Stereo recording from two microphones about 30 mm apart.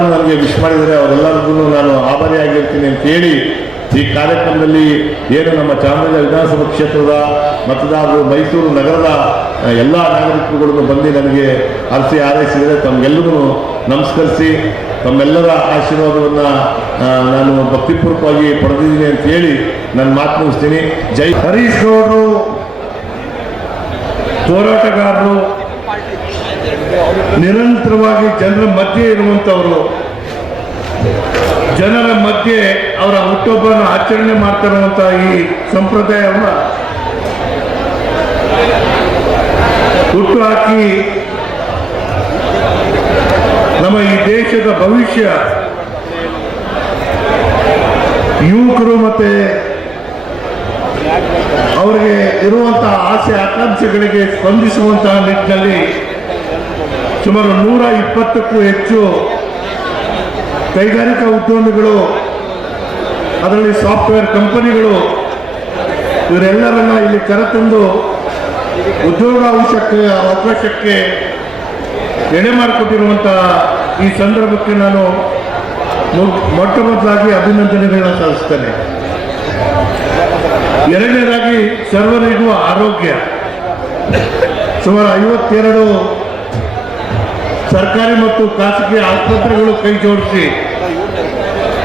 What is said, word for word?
ನನಗೆ ವಿಶ್ ಮಾಡಿದರೆ ಅವರೆಲ್ಲರಿಗೂ ನಾನು ಆಭಾರಿಯಾಗಿರ್ತೀನಿ ಅಂತ ಹೇಳಿ ಈ ಕಾರ್ಯಕ್ರಮದಲ್ಲಿ ಏನು ನಮ್ಮ ಚಾಮರಾಜ ವಿಧಾನಸಭಾ ಕ್ಷೇತ್ರದ ಮತದಾರರು ಮೈಸೂರು ನಗರದ ಎಲ್ಲ ನಾಗರಿಕರುಗಳನ್ನು ಬಂದು ನನಗೆ ಅರಸಿ ಹಾರೈಸಿದರೆ ತಮಗೆಲ್ಲರಿಗೂ ನಮಸ್ಕರಿಸಿ ತಮ್ಮೆಲ್ಲರ ಆಶೀರ್ವಾದವನ್ನು ನಾನು ಭಕ್ತಿಪೂರ್ವಕವಾಗಿ ಪಡೆದಿದ್ದೀನಿ ಅಂತ ಹೇಳಿ ನನ್ನ ಮಾತು ಮುಗಿಸ್ತೀನಿ. ಜೈ ಹರೀಶ್ ಗೌಡರು ಹೋರಾಟಗಾರರು, ನಿರಂತರವಾಗಿ ಜನರ ಮಧ್ಯೆ ಇರುವಂಥವರು, ಜನರ ಮಧ್ಯೆ ಅವರ ಹುಟ್ಟುಹಬ್ಬವನ್ನು ಆಚರಣೆ ಮಾಡ್ತಿರುವಂಥ ಈ ಸಂಪ್ರದಾಯವನ್ನು ಹುಟ್ಟುಹಾಕಿ ನಮ್ಮ ಈ ದೇಶದ ಭವಿಷ್ಯ ಯುವಕರು ಮತ್ತು ಅವರಿಗೆ ಇರುವಂತಹ ಆಸೆ ಆಕಾಂಕ್ಷೆಗಳಿಗೆ ಸ್ಪಂದಿಸುವಂತಹ ನಿಟ್ಟಿನಲ್ಲಿ ಸುಮಾರು ನೂರ ಇಪ್ಪತ್ತಕ್ಕೂ ಹೆಚ್ಚು ಕೈಗಾರಿಕಾ ಉದ್ಯಮಿಗಳು, ಅದರಲ್ಲಿ ಸಾಫ್ಟ್ವೇರ್ ಕಂಪನಿಗಳು ಇವರೆಲ್ಲರನ್ನ ಇಲ್ಲಿ ಕರೆತಂದು ಉದ್ಯೋಗಾವಕಾಶಕ್ಕೆ ಅವಕಾಶಕ್ಕೆ ಎಡೆ ಮಾಡಿಕೊಟ್ಟಿರುವಂತಹ ಈ ಸಂದರ್ಭಕ್ಕೆ ನಾನು ಮೊಟ್ಟ ಮೊದಲಾಗಿ ಅಭಿನಂದನೆಗಳನ್ನ ಸಲ್ಲಿಸ್ತೇನೆ. ಎರಡನೇದಾಗಿ ಸರ್ವರಿಗೂ ಆರೋಗ್ಯ. ಸುಮಾರು ಐವತ್ತೆರಡು ಸರ್ಕಾರಿ ಮತ್ತು ಖಾಸಗಿ ಆಸ್ಪತ್ರೆಗಳು ಕೈ ಜೋಡಿಸಿ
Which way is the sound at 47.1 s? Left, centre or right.
Centre.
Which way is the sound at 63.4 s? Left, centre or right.
Centre.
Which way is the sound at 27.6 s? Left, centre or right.
Centre.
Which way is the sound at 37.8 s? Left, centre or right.
Centre.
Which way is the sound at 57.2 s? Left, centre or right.
Centre.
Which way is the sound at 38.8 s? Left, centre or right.
Centre.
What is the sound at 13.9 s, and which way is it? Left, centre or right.
A man's voice, centre.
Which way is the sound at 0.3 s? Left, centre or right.
Centre.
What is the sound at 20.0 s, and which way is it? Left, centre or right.
A man's voice, centre.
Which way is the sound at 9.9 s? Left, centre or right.
Left.